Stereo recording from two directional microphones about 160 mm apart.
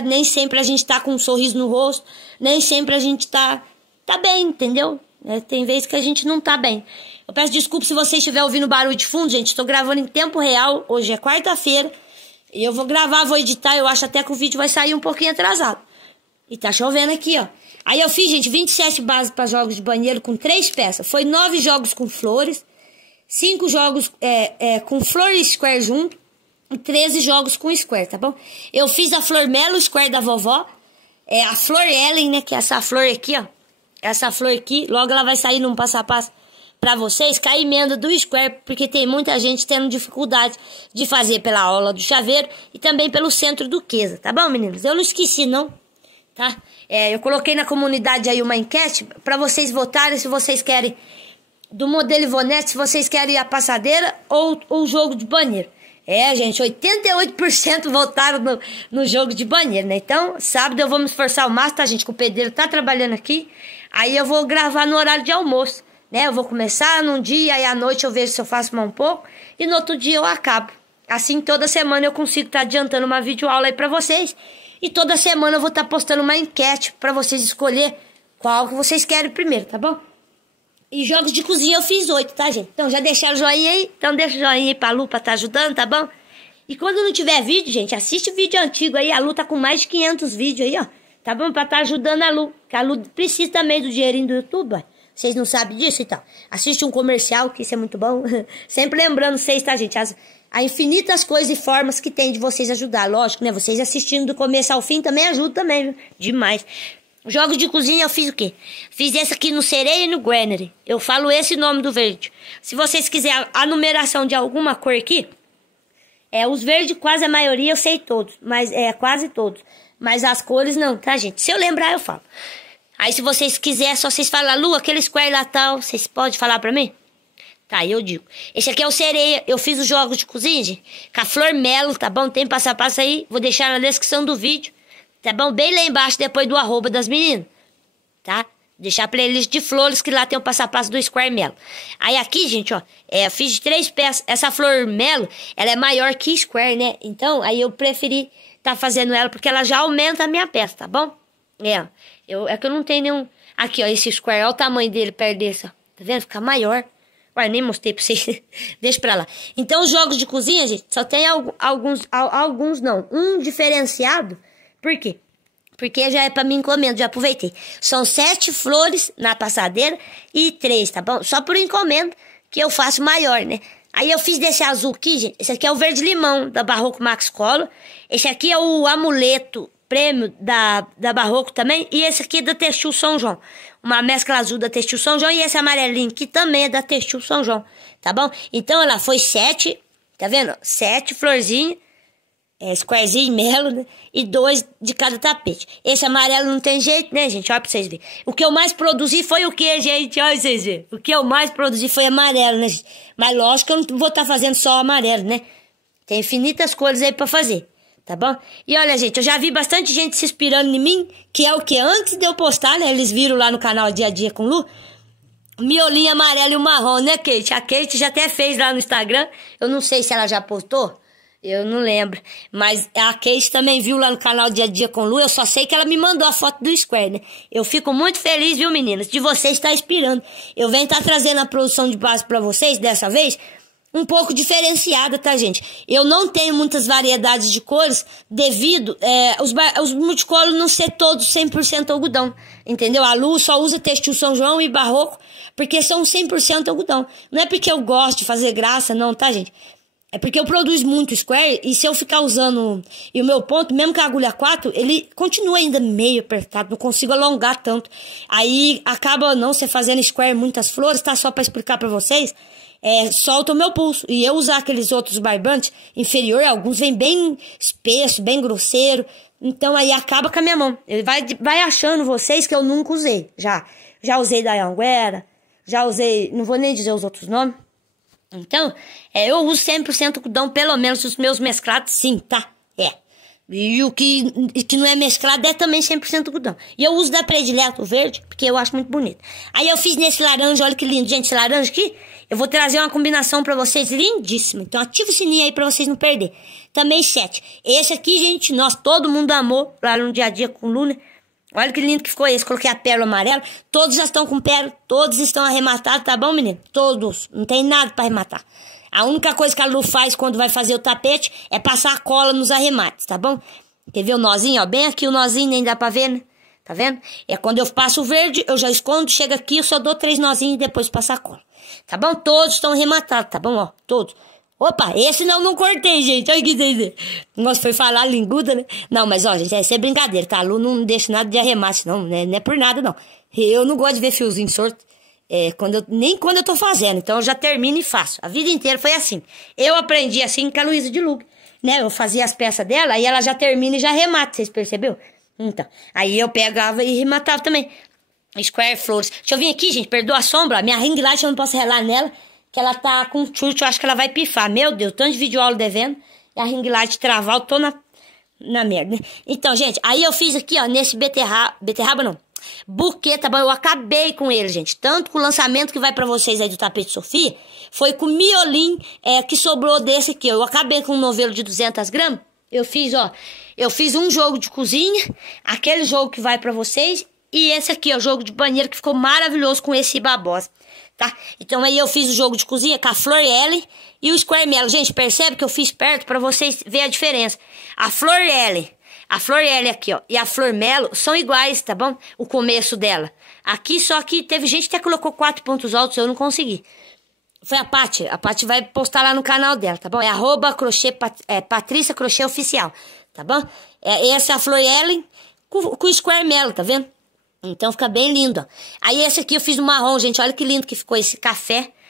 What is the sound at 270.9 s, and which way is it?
Speech, centre (ahead or behind).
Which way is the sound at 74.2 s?
35° right (ahead or behind).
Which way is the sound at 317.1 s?
35° right (ahead or behind).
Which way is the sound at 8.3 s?
25° right (ahead or behind).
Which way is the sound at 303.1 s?
35° right (ahead or behind).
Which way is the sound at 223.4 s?
50° right (ahead or behind).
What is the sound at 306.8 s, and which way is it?
Speech, 55° right (ahead or behind).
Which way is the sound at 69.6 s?
30° right (ahead or behind).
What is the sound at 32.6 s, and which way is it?
A woman's voice, 15° right (ahead or behind).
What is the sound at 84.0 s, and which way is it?
A woman's voice, 10° right (ahead or behind).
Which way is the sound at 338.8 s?
10° right (ahead or behind).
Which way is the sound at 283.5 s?
65° right (ahead or behind).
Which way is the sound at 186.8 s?
30° right (ahead or behind).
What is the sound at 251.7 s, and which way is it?
Speech, 55° right (ahead or behind).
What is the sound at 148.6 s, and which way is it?
Speech, 15° right (ahead or behind).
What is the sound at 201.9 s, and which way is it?
Speech, 45° right (ahead or behind).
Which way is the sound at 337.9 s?
30° right (ahead or behind).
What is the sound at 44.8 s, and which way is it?
A woman's voice, 35° right (ahead or behind).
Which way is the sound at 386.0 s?
10° right (ahead or behind).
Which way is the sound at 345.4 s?
35° left (ahead or behind).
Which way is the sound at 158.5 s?
20° right (ahead or behind).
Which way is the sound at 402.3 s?
15° right (ahead or behind).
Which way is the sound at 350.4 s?
25° right (ahead or behind).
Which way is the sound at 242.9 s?
40° right (ahead or behind).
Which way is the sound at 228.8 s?
Centre (ahead or behind).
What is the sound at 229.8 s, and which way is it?
A woman's voice, 40° right (ahead or behind).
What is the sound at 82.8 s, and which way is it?
A woman's voice, 60° right (ahead or behind).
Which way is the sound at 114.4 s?
5° left (ahead or behind).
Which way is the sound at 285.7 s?
20° right (ahead or behind).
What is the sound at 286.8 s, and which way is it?
A woman's voice, 35° right (ahead or behind).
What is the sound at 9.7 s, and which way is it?
Speech, 20° right (ahead or behind).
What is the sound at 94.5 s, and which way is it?
A woman's voice, 30° left (ahead or behind).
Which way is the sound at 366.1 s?
40° right (ahead or behind).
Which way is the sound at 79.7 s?
45° right (ahead or behind).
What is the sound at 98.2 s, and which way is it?
A woman's voice, 25° left (ahead or behind).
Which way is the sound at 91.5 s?
10° left (ahead or behind).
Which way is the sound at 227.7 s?
10° right (ahead or behind).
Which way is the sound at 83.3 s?
25° right (ahead or behind).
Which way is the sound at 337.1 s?
15° right (ahead or behind).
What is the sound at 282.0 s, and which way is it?
A woman's voice, 50° right (ahead or behind).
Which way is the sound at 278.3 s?
5° right (ahead or behind).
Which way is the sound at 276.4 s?
25° left (ahead or behind).